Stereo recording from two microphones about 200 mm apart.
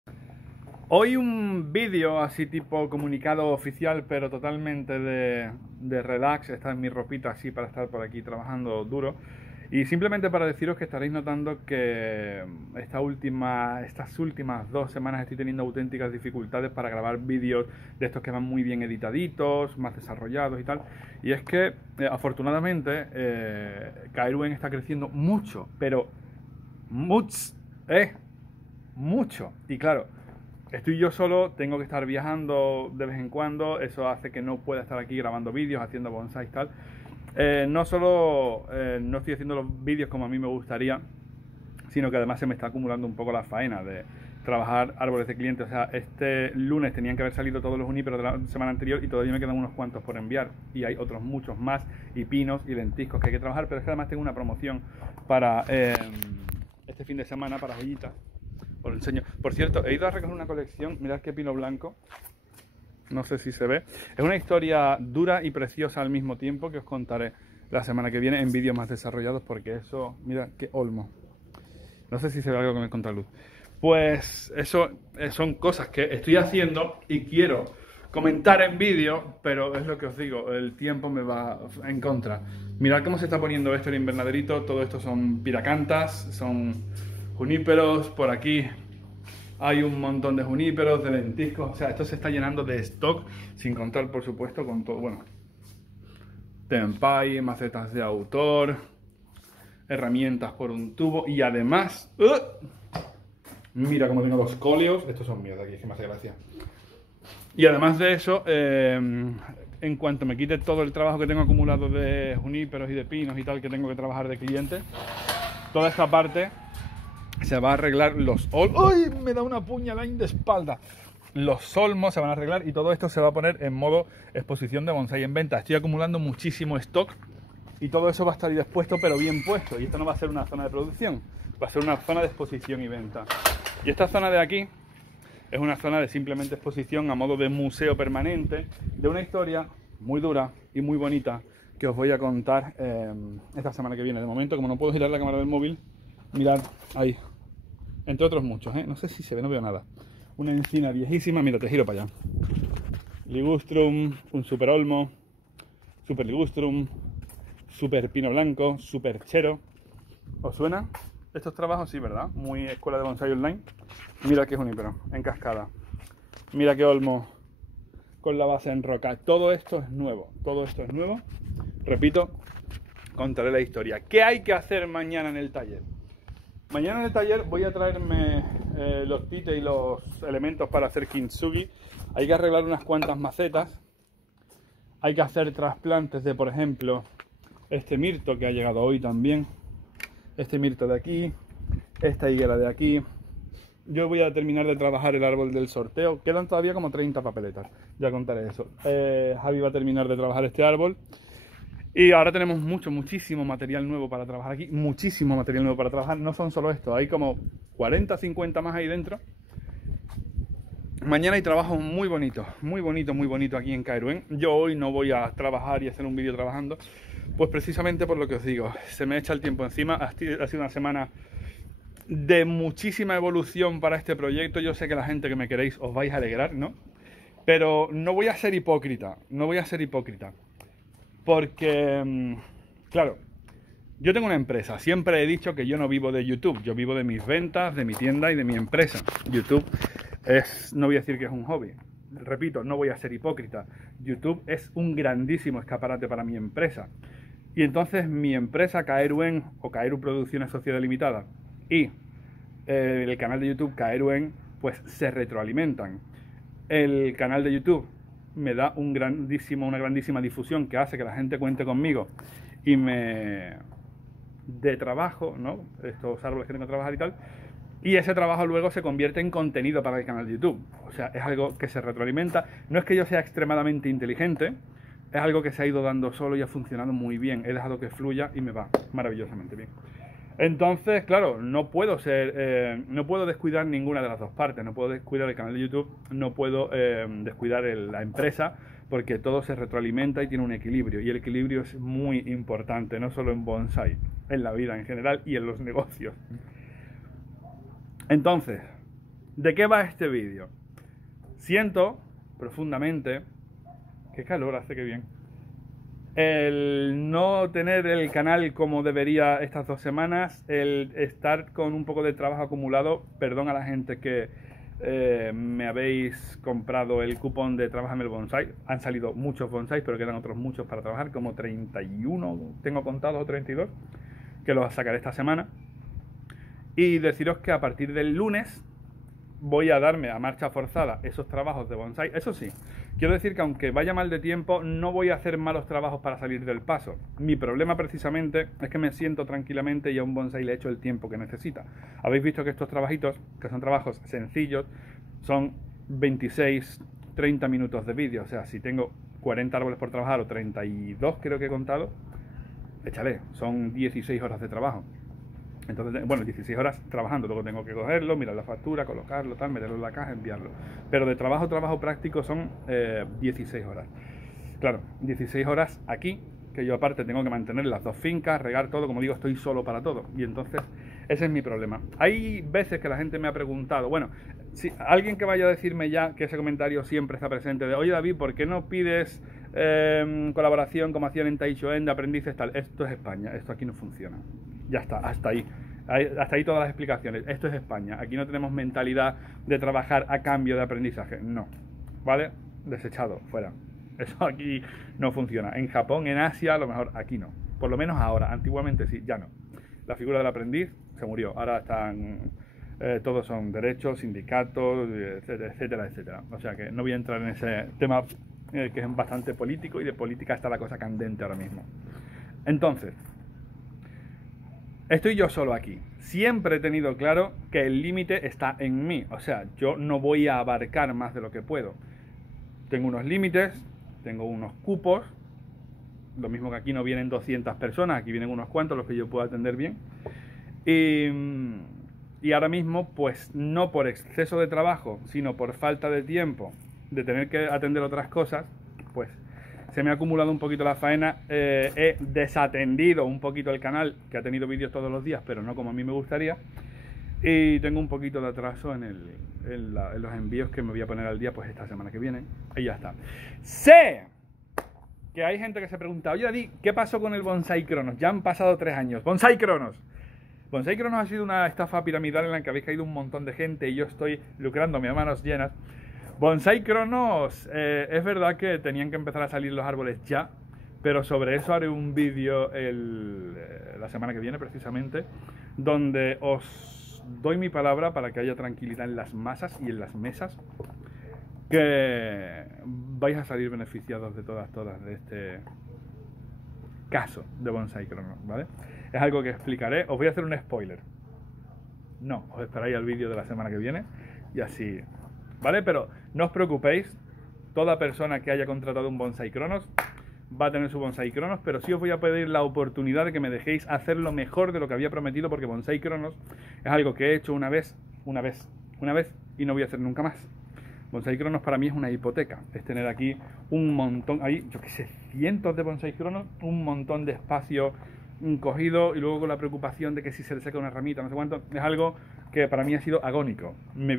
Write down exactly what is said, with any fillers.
Hoy un vídeo así tipo comunicado oficial, pero totalmente de, de relax. Esta es mi ropita así para estar por aquí trabajando duro. Y simplemente para deciros que estaréis notando que esta última, estas últimas dos semanas estoy teniendo auténticas dificultades para grabar vídeos de estos que van muy bien editaditos, más desarrollados y tal. Y es que eh, afortunadamente eh, Kairuen está creciendo mucho, pero much, eh, mucho. Y claro, estoy yo solo, tengo que estar viajando de vez en cuando, eso hace que no pueda estar aquí grabando vídeos, haciendo bonsai y tal. Eh, no solo eh, no estoy haciendo los vídeos como a mí me gustaría, sino que además se me está acumulando un poco la faena de trabajar árboles de clientes. O sea, este lunes tenían que haber salido todos los juníperos de la semana anterior y todavía me quedan unos cuantos por enviar. Y hay otros muchos más, y pinos y lentiscos que hay que trabajar, pero es que además tengo una promoción para eh, este fin de semana para joyitas. Os lo enseño. Por cierto, he ido a recoger una colección, mirad qué pino blanco. No sé si se ve. Es una historia dura y preciosa al mismo tiempo que os contaré la semana que viene en vídeos más desarrollados, porque eso, mira qué olmo. No sé si se ve algo con el contraluz. Pues eso son cosas que estoy haciendo y quiero comentar en vídeo, pero es lo que os digo, el tiempo me va en contra. Mirad cómo se está poniendo esto el invernaderito. Todo esto son piracantas, son juníperos. Por aquí hay un montón de juníperos, de lentiscos. O sea, esto se está llenando de stock, sin contar, por supuesto, con todo. Bueno, tenpai, macetas de autor, herramientas por un tubo. Y además, uh, mira cómo tengo los cóleos. Estos son míos de aquí, es que me hace gracia. Y además de eso, eh, en cuanto me quite todo el trabajo que tengo acumulado de juníperos y de pinos y tal, que tengo que trabajar de clientes, toda esta parte se va a arreglar. Los olmos, ¡ay! Me da una puñalada de espalda. Los olmos se van a arreglar y todo esto se va a poner en modo exposición de bonsai en venta. Estoy acumulando muchísimo stock y todo eso va a estar dispuesto, pero bien puesto. Y esto no va a ser una zona de producción, va a ser una zona de exposición y venta. Y esta zona de aquí es una zona de simplemente exposición a modo de museo permanente de una historia muy dura y muy bonita que os voy a contar eh, esta semana que viene. De momento, como no puedo girar la cámara del móvil, mirad ahí. Entre otros muchos, ¿eh? No sé si se ve, no veo nada. Una encina viejísima, mira, te giro para allá. Ligustrum, un super olmo, super ligustrum, super pino blanco, super chero. ¿Os suena? Estos trabajos sí, ¿verdad? Muy escuela de bonsai online. Mira qué junípero, en cascada. Mira qué olmo con la base en roca. Todo esto es nuevo, todo esto es nuevo. Repito, contaré la historia. ¿Qué hay que hacer mañana en el taller? Mañana en el taller voy a traerme eh, los tites y los elementos para hacer kintsugi. Hay que arreglar unas cuantas macetas. Hay que hacer trasplantes de, por ejemplo, este mirto que ha llegado hoy también. Este mirto de aquí, esta higuera de aquí. Yo voy a terminar de trabajar el árbol del sorteo. Quedan todavía como treinta papeletas, ya contaré eso. Eh, Javi va a terminar de trabajar este árbol. Y ahora tenemos mucho, muchísimo material nuevo para trabajar aquí. Muchísimo material nuevo para trabajar. No son solo esto, hay como cuarenta, cincuenta más ahí dentro. Mañana hay trabajo muy bonito, muy bonito, muy bonito aquí en Kairuen. Yo hoy no voy a trabajar y hacer un vídeo trabajando, pues precisamente por lo que os digo. Se me echa el tiempo encima. Ha sido una semana de muchísima evolución para este proyecto. Yo sé que la gente que me queréis os vais a alegrar, ¿no? Pero no voy a ser hipócrita, no voy a ser hipócrita. Porque, claro, yo tengo una empresa. Siempre he dicho que yo no vivo de YouTube. Yo vivo de mis ventas, de mi tienda y de mi empresa. YouTube es, no voy a decir que es un hobby. Repito, no voy a ser hipócrita. YouTube es un grandísimo escaparate para mi empresa. Y entonces mi empresa Kairuen o Kairu Producciones Sociedad Limitada y eh, el canal de YouTube Kairuen pues se retroalimentan. El canal de YouTube me da un grandísimo, una grandísima difusión que hace que la gente cuente conmigo y me, de trabajo, ¿no? Estos árboles que tengo que trabajar y tal. Y ese trabajo luego se convierte en contenido para el canal de YouTube. O sea, es algo que se retroalimenta. No es que yo sea extremadamente inteligente, es algo que se ha ido dando solo y ha funcionado muy bien. He dejado que fluya y me va maravillosamente bien. Entonces, claro, no puedo ser, eh, no puedo descuidar ninguna de las dos partes. No puedo descuidar el canal de YouTube, no puedo eh, descuidar el, la empresa, porque todo se retroalimenta y tiene un equilibrio. Y el equilibrio es muy importante, no solo en bonsai, en la vida en general y en los negocios. Entonces, ¿de qué va este vídeo? Siento profundamente, qué calor hace, qué bien, el no tener el canal como debería estas dos semanas, el estar con un poco de trabajo acumulado. Perdón a la gente que eh, me habéis comprado el cupón de Trabájame el Bonsai. Han salido muchos bonsais, pero quedan otros muchos para trabajar, como treinta y uno tengo contados, o treinta y dos, que los sacaré esta semana. Y deciros que a partir del lunes voy a darme a marcha forzada esos trabajos de bonsai. Eso sí, quiero decir que aunque vaya mal de tiempo, no voy a hacer malos trabajos para salir del paso. Mi problema precisamente es que me siento tranquilamente y a un bonsai le echo el tiempo que necesita. Habéis visto que estos trabajitos, que son trabajos sencillos, son veintiséis, treinta minutos de vídeo. O sea, si tengo cuarenta árboles por trabajar, o treinta y dos creo que he contado, échale, son dieciséis horas de trabajo. Entonces, bueno, dieciséis horas trabajando, luego tengo que cogerlo, mirar la factura, colocarlo, tal, meterlo en la caja, enviarlo. Pero de trabajo, trabajo práctico son eh, dieciséis horas. Claro, dieciséis horas aquí, que yo aparte tengo que mantener las dos fincas, regar todo, como digo, estoy solo para todo. Y entonces, ese es mi problema. Hay veces que la gente me ha preguntado, bueno, si alguien que vaya a decirme ya, que ese comentario siempre está presente, de, oye David, ¿por qué no pides eh, colaboración como hacían en Taishoen de aprendices tal? Esto es España, esto aquí no funciona. Ya está, hasta ahí. Hasta ahí todas las explicaciones. Esto es España. Aquí no tenemos mentalidad de trabajar a cambio de aprendizaje. No. ¿Vale? Desechado. Fuera. Eso aquí no funciona. En Japón, en Asia, a lo mejor aquí no. Por lo menos ahora. Antiguamente sí, ya no. La figura del aprendiz se murió. Ahora están... Eh, todos son derechos, sindicatos, etcétera, etcétera, etcétera. O sea que no voy a entrar en ese tema eh, que es bastante político, y de política está la cosa candente ahora mismo. Entonces... estoy yo solo aquí. Siempre he tenido claro que el límite está en mí. O sea, yo no voy a abarcar más de lo que puedo. Tengo unos límites, tengo unos cupos. Lo mismo que aquí no vienen doscientas personas, aquí vienen unos cuantos, los que yo puedo atender bien. Y, y ahora mismo, pues no por exceso de trabajo, sino por falta de tiempo, de tener que atender otras cosas, pues... se me ha acumulado un poquito la faena, eh, he desatendido un poquito el canal, que ha tenido vídeos todos los días, pero no como a mí me gustaría, y tengo un poquito de atraso en, el, en, la, en los envíos que me voy a poner al día pues esta semana que viene, y ya está. Sé que hay gente que se pregunta, oye David, ¿qué pasó con el Bonsai Cronos? Ya han pasado tres años. ¡Bonsai Cronos! Bonsai Cronos ha sido una estafa piramidal en la que habéis caído un montón de gente y yo estoy lucrándome a manos llenas. Bonsai Cronos, eh, es verdad que tenían que empezar a salir los árboles ya, pero sobre eso haré un vídeo el, eh, la semana que viene precisamente, donde os doy mi palabra para que haya tranquilidad en las masas y en las mesas, que vais a salir beneficiados de todas, todas de este caso de Bonsai Cronos, ¿vale? Es algo que explicaré. Os voy a hacer un spoiler. No, os esperáis al vídeo de la semana que viene y así... ¿vale? Pero no os preocupéis, toda persona que haya contratado un Bonsai Cronos va a tener su Bonsai Cronos, pero sí os voy a pedir la oportunidad de que me dejéis hacerlo mejor de lo que había prometido, porque Bonsai Cronos es algo que he hecho una vez, una vez, una vez y no voy a hacer nunca más. Bonsai Cronos para mí es una hipoteca, es tener aquí un montón, ahí, yo qué sé, cientos de Bonsai Cronos, un montón de espacio cogido y luego con la preocupación de que si se le seca una ramita, no sé cuánto, es algo que para mí ha sido agónico. Me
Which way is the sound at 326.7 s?
Centre (ahead or behind).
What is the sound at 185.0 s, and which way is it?
Speech, 20° right (ahead or behind).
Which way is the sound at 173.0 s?
Centre (ahead or behind).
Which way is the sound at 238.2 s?
15° left (ahead or behind).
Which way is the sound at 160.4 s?
15° right (ahead or behind).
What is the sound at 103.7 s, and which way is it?
Speech, 15° right (ahead or behind).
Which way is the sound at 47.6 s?
Centre (ahead or behind).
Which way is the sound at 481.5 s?
Centre (ahead or behind).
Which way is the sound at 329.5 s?
Centre (ahead or behind).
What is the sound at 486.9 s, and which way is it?
Speech, centre (ahead or behind).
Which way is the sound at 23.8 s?
Centre (ahead or behind).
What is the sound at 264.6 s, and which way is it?
Speech, 5° left (ahead or behind).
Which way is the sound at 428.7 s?
Centre (ahead or behind).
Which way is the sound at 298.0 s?
Centre (ahead or behind).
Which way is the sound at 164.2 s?
Centre (ahead or behind).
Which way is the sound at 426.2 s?
Centre (ahead or behind).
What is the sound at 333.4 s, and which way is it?
Speech, centre (ahead or behind).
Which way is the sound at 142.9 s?
15° right (ahead or behind).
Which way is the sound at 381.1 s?
5° left (ahead or behind).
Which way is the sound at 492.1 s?
Centre (ahead or behind).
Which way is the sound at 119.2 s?
Centre (ahead or behind).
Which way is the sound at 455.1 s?
5° right (ahead or behind).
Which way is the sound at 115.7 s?
Centre (ahead or behind).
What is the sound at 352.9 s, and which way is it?
Speech, centre (ahead or behind).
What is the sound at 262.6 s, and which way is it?
Speech, centre (ahead or behind).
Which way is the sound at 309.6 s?
5° left (ahead or behind).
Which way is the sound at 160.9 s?
Centre (ahead or behind).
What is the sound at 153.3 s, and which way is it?
Speech, 35° right (ahead or behind).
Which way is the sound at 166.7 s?
10° right (ahead or behind).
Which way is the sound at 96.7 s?
10° right (ahead or behind).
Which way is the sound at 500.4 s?
5° left (ahead or behind).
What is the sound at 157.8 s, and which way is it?
Speech, 35° right (ahead or behind).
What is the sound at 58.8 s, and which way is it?
Speech, 5° right (ahead or behind).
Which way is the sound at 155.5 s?
35° right (ahead or behind).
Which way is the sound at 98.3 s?
Centre (ahead or behind).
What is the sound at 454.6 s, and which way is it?
Chop, 5° right (ahead or behind).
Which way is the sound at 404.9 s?
5° left (ahead or behind).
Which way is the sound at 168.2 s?
30° right (ahead or behind).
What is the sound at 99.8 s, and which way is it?
Speech, centre (ahead or behind).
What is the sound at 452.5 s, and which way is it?
Speech, centre (ahead or behind).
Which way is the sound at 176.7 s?
5° right (ahead or behind).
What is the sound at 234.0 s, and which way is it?
Speech, centre (ahead or behind).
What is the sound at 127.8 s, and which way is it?
Speech, 15° right (ahead or behind).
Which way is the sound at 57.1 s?
15° left (ahead or behind).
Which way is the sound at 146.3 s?
20° right (ahead or behind).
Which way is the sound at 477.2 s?
5° left (ahead or behind).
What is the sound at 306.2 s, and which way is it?
Speech, 5° right (ahead or behind).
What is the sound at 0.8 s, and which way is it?
Speech, centre (ahead or behind).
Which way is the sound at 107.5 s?
Centre (ahead or behind).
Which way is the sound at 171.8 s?
40° right (ahead or behind).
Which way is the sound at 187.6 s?
40° right (ahead or behind).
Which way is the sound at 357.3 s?
Centre (ahead or behind).